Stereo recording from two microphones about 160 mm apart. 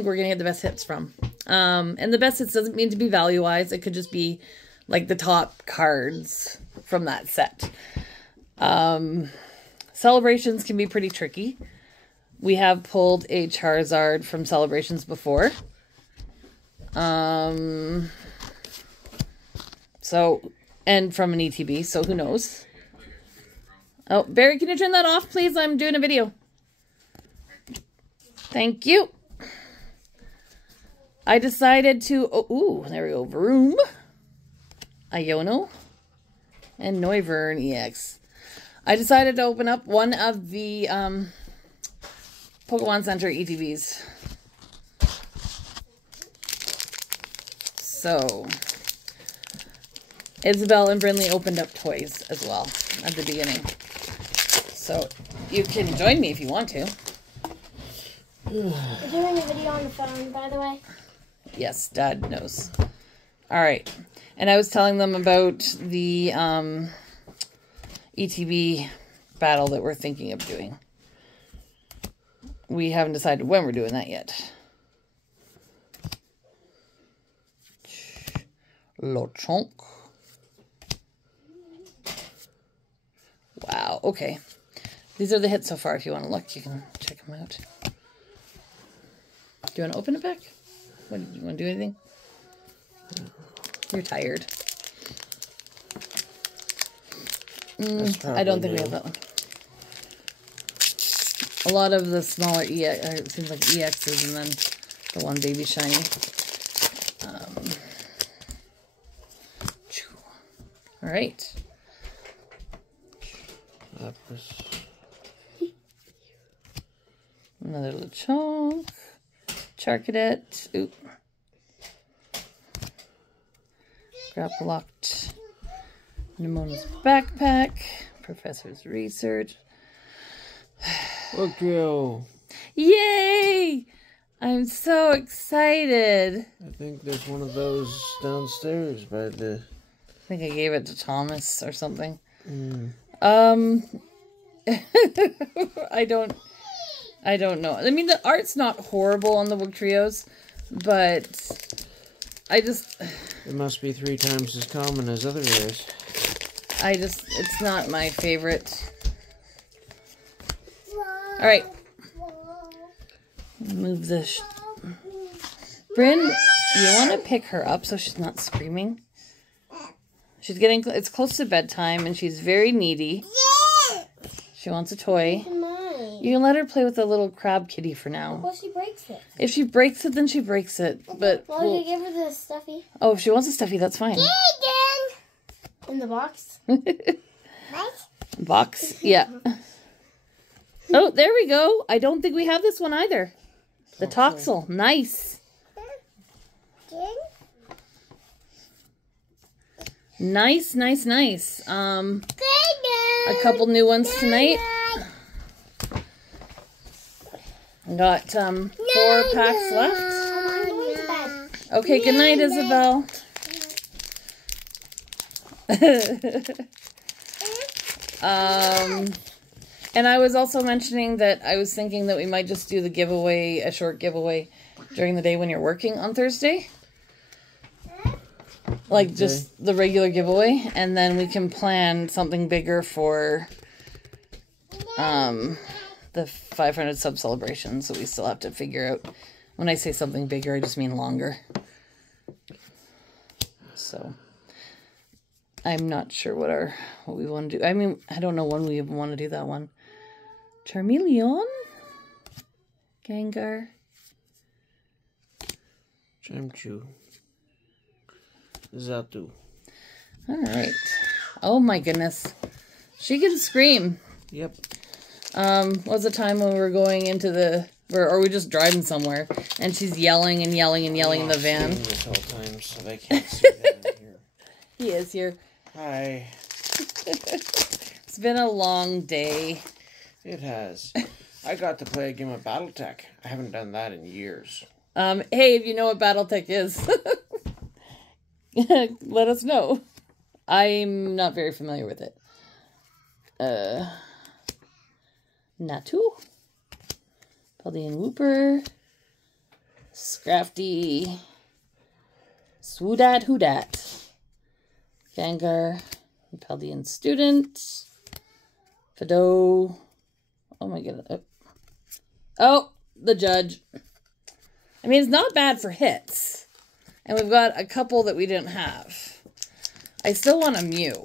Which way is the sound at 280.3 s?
15° right (ahead or behind).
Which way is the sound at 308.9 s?
Centre (ahead or behind).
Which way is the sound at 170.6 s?
5° left (ahead or behind).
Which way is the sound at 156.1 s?
5° left (ahead or behind).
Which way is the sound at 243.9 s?
10° left (ahead or behind).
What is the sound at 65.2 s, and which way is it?
Speech, 10° left (ahead or behind).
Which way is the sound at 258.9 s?
10° right (ahead or behind).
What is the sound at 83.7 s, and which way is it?
Speech, 5° left (ahead or behind).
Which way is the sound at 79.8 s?
15° left (ahead or behind).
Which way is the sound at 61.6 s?
Centre (ahead or behind).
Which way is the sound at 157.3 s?
5° right (ahead or behind).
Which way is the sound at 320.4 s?
Centre (ahead or behind).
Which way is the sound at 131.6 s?
10° right (ahead or behind).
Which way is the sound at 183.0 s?
5° left (ahead or behind).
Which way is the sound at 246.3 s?
10° left (ahead or behind).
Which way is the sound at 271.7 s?
15° left (ahead or behind).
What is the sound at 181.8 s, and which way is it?
A child's voice, 25° right (ahead or behind).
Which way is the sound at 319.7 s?
5° right (ahead or behind).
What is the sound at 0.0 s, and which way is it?
Speech, 5° right (ahead or behind).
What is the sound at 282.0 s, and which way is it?
Speech, 5° right (ahead or behind).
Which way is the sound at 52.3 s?
20° left (ahead or behind).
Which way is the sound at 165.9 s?
10° left (ahead or behind).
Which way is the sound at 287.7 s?
10° left (ahead or behind).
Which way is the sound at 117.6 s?
20° left (ahead or behind).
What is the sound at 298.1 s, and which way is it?
Speech, centre (ahead or behind).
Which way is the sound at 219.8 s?
5° right (ahead or behind).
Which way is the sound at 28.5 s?
5° left (ahead or behind).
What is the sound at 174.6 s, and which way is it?
A woman's voice, 5° left (ahead or behind).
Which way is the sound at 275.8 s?
Centre (ahead or behind).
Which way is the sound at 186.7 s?
5° left (ahead or behind).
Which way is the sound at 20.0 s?
5° left (ahead or behind).